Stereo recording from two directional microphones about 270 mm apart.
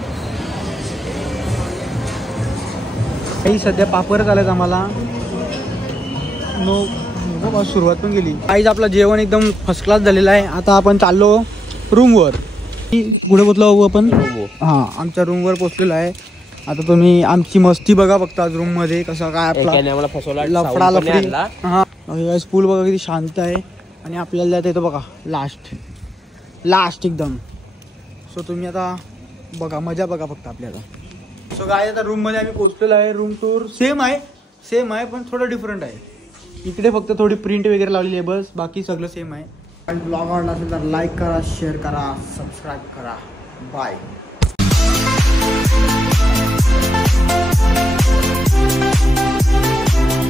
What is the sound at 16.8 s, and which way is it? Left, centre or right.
Speech, centre.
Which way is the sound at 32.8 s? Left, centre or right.
Centre.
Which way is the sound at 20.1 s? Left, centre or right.
Centre.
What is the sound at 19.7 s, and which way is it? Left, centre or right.
A man's voice, centre.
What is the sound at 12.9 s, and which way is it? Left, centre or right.
A man's voice, centre.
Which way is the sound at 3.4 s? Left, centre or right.
Centre.